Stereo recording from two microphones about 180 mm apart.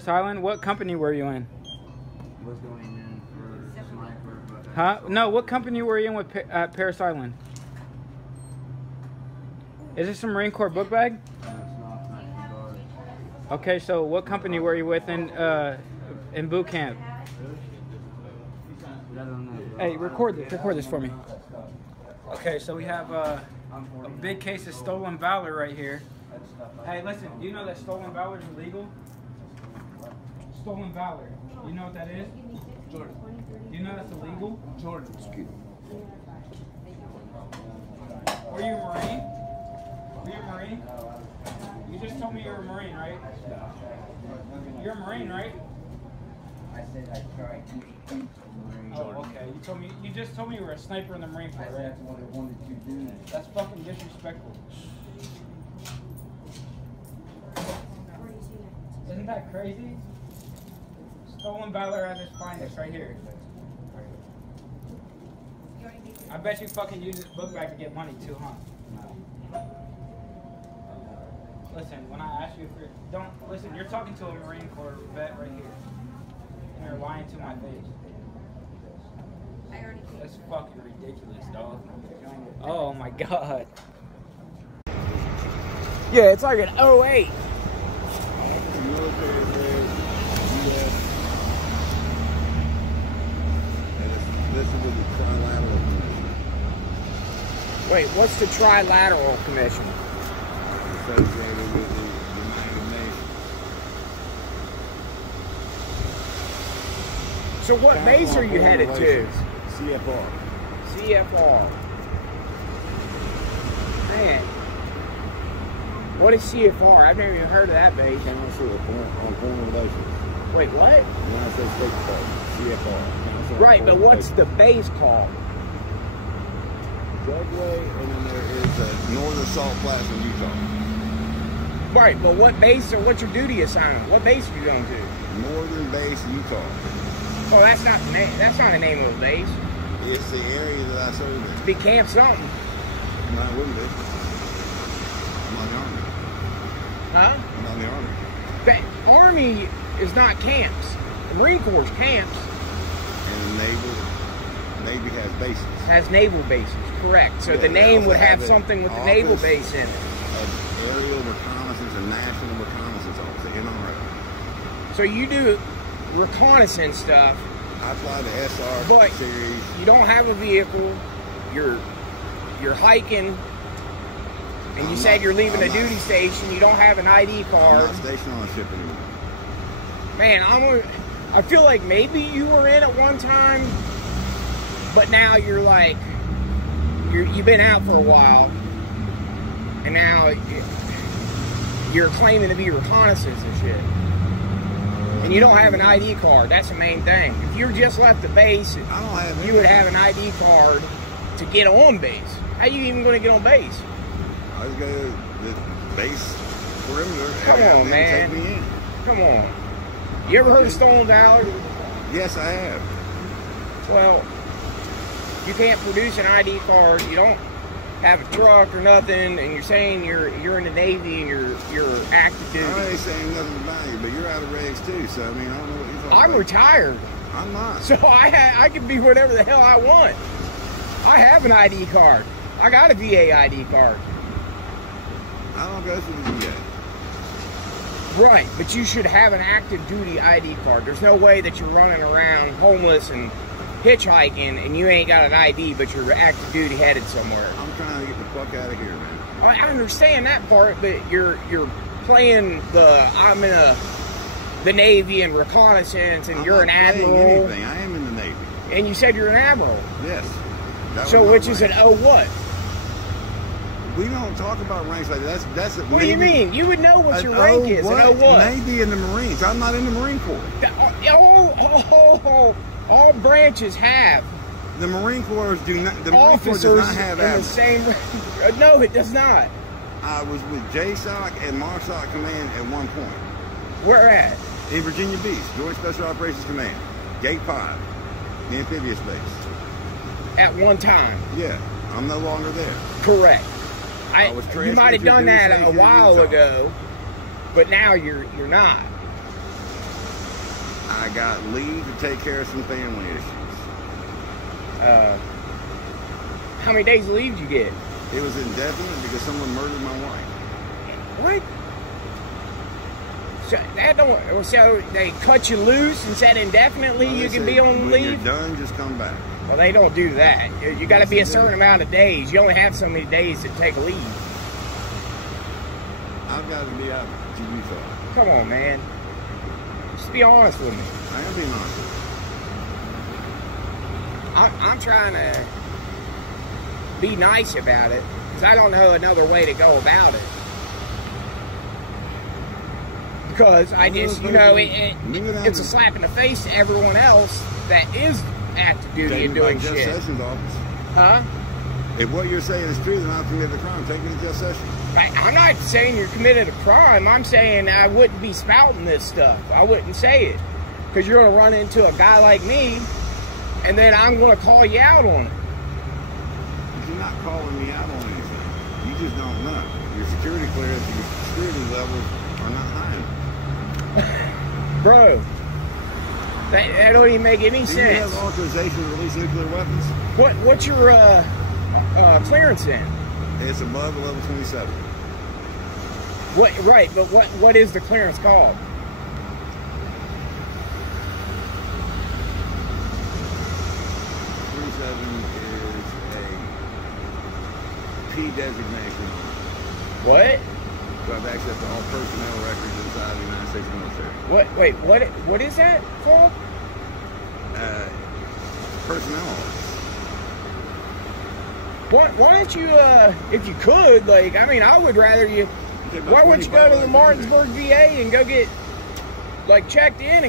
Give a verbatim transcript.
Silent, what company were you in? Was going in for Sniper, but huh? No, what company were you in with at uh, Parris Island? Is this a Marine Corps book bag? No, it's not. Okay, so what company were you with in uh, in boot camp? Hey, record this. Record this for me. Okay, so we have uh, a big case of stolen valor right here. Hey, listen. Do you know that stolen valor is illegal? Stolen valor. You know what that is? Jordan. Do you know that's illegal? Jordan. Were you a Marine? Were you a Marine? You just told me you're a Marine, right? You're a Marine, right? I said I tried to be Oh, okay. You told me. You just told me you were a sniper in the Marine Corps, right? That's what I wanted to do. That's fucking disrespectful. Isn't that crazy? Stolen valor at its finest, right here. I bet you fucking use this book bag to get money too, huh? No. Listen, when I ask you if you're don't listen, you're talking to a Marine Corps vet right here, and you're lying to my face. That's fucking ridiculous, dog. Oh my god. Yeah, it's like an oh eight. Wait, what's the Trilateral Commission? Associated with the United Nations. So what Council base are you headed to? C F R. C F R. Man. What is C F R? I've never even heard of that base. Council on Foreign Relations. Wait, what? United States State Department. C F R. Council right, but what's the base called? Jugway, and then there is uh, Northern Salt Flats in Utah. Right, but what base or what's your duty assignment? What base are you going to? Northern Base, Utah. Oh, that's not the name. That's not the name of the base. It's the area that I served in. Be Camp something. No, it wouldn't be. I'm not the Army. Huh? I'm not the Army. The Army is not camps. The Marine Corps is camps. And the Naval, Navy has bases. Has naval bases, correct. So yeah, the name would have, have something with the naval base in it. Aerial reconnaissance and national reconnaissance office, the N R O. So you do reconnaissance stuff. I fly the S R but series. You don't have a vehicle. You're you're hiking, and you I'm said not, you're leaving I'm a duty not, station. You don't have an I D card. I'm not stationed on a ship anymore. Man, I'm. A, I feel like maybe you were in at one time, but now you're like you're you've been out for a while, and now you're claiming to be reconnaissance and shit. And you don't have an I D card. That's the main thing. If you just left the base, I don't have you would have an I D card to get on base. How are you even going to get on base? I just go to the base perimeter. Come on, man. Take me in. Come on. You ever heard of stolen valor? Yes, I have. Well, you can't produce an I D card, you don't have a truck or nothing, and you're saying you're you're in the Navy and you're you're active duty. I ain't saying nothing about you, but you're out of regs too, so I mean, I don't know what you're talking I'm about. I'm retired. I'm not. So I ha I can be whatever the hell I want. I have an I D card. I got a V A I D card. I don't go through the V A. Right, but you should have an active duty I D card. There's no way that you're running around homeless and hitchhiking and you ain't got an I D, but you're active duty headed somewhere. I'm trying to get the fuck out of here, man. I understand that part, but you're you're playing the I'm in a the Navy and reconnaissance, and I'm you're an admiral. Anything. I am in the Navy. And you said you're an admiral. Yes. So which is an oh what? We don't talk about ranks like that. That's that's a What Navy, do you mean? You would know what your rank is. An oh what? Navy in the Marines. I'm not in the Marine Corps. Oh, oh, oh, oh. All branches have. The Marine Corps do not. The Marine Corps does not have in the same. No, it does not. I was with J SOC and MARSOC Command at one point. Where at? In Virginia Beach, Joint Special Operations Command, Gate Five, the amphibious base. At one time. Yeah, I'm no longer there. Correct. I, I was you might have done that a while ago, but now you're you're not. I got leave to take care of some family issues. Uh, how many days leave did you get? It was indefinite because someone murdered my wife. What? So that don't. So they cut you loose and said indefinitely no, you can be on when leave. When you're done, just come back. Well, they don't do that. You got to be a certain amount of days. You only have so many days to take a leave. I've got to be out to Utah. Come on, man. Just be honest with me. I am being honest with you. I'm, I'm trying to be nice about it because I don't know another way to go about it. Because I just, you know, it, it, it's a slap in the face to everyone else that is active duty and doing shit. Just Sessions office. Huh? If what you're saying is true, then I've committed a crime. Take me to Just Sessions. Right. I'm not saying you're committed a crime. I'm saying I wouldn't be spouting this stuff. I wouldn't say it. Because you're going to run into a guy like me, and then I'm going to call you out on it. You're not calling me out on anything. You just don't know. Your security clearance, your security levels are not high enough. Bro, that, that don't even make any Do sense. Do you have authorization to release nuclear weapons? What What's your uh, uh, clearance in? It's above level twenty-seven. What? Right, but what what is the clearance called? twenty-seven is a P designation. What? So I have access to all personnel records inside the United States military. What? Wait, what? What is that called? Uh, personnel office. Why, why don't you, uh, if you could, like, I mean, I would rather you, why wouldn't you go to the Martinsburg V A and go get, like, checked in and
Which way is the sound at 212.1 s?
15° left (ahead or behind).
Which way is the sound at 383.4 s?
20° left (ahead or behind).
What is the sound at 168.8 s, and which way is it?
Speech, 70° left (ahead or behind).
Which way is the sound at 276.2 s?
60° left (ahead or behind).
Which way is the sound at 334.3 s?
70° left (ahead or behind).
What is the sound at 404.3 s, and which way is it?
Speech, 60° left (ahead or behind).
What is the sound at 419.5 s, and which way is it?
Speech, 60° left (ahead or behind).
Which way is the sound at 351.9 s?
20° left (ahead or behind).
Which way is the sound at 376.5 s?
65° left (ahead or behind).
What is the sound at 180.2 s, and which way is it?
Speech, 65° left (ahead or behind).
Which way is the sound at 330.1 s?
65° left (ahead or behind).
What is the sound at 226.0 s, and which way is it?
Speech, 60° left (ahead or behind).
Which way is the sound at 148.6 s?
65° left (ahead or behind).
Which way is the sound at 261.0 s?
60° left (ahead or behind).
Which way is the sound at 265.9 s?
65° left (ahead or behind).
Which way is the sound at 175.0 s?
55° left (ahead or behind).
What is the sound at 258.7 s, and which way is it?
Speech, 60° left (ahead or behind).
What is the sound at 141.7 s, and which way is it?
Speech, 65° left (ahead or behind).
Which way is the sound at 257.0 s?
75° left (ahead or behind).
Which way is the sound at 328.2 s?
70° left (ahead or behind).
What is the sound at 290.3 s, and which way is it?
Speech, 65° left (ahead or behind).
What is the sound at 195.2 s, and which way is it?
Speech, 65° left (ahead or behind).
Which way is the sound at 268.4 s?
15° left (ahead or behind).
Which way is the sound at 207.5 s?
65° left (ahead or behind).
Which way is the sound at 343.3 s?
65° left (ahead or behind).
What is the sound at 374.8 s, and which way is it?
Speech, 65° left (ahead or behind).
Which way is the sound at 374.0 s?
65° left (ahead or behind).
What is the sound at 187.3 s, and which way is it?
Speech, 70° left (ahead or behind).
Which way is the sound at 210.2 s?
65° left (ahead or behind).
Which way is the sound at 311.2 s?
75° left (ahead or behind).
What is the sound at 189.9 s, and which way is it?
Speech, 65° left (ahead or behind).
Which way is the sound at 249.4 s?
65° left (ahead or behind).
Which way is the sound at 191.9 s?
65° left (ahead or behind).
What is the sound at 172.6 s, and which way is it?
Speech, 60° left (ahead or behind).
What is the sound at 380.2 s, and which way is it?
Speech, 65° left (ahead or behind).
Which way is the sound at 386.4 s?
65° left (ahead or behind).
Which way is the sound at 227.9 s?
60° left (ahead or behind).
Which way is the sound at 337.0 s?
70° left (ahead or behind).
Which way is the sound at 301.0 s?
15° left (ahead or behind).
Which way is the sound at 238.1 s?
60° left (ahead or behind).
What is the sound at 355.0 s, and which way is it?
Speech, 60° left (ahead or behind).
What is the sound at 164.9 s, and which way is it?
Speech, 65° left (ahead or behind).